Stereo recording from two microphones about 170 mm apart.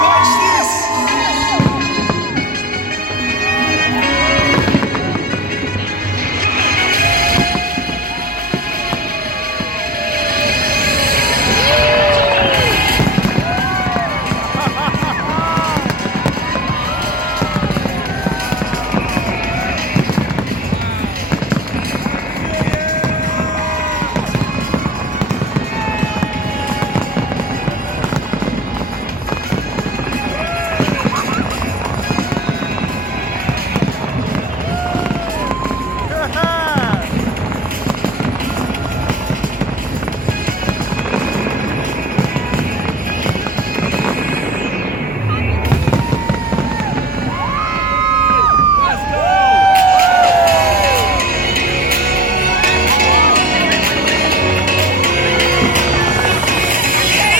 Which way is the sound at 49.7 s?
55° right (ahead or behind).